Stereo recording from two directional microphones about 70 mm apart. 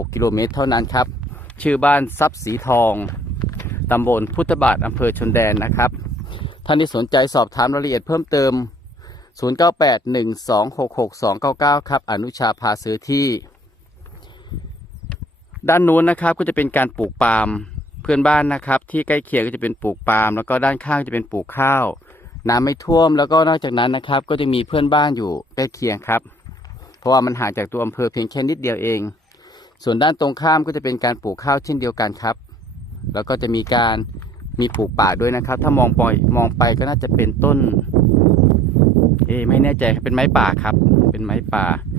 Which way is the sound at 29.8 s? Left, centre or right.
Left.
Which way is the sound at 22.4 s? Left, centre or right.
Left.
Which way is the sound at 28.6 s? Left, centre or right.
Left.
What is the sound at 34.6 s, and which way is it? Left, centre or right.
Speech, left.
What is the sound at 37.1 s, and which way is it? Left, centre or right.
Speech, left.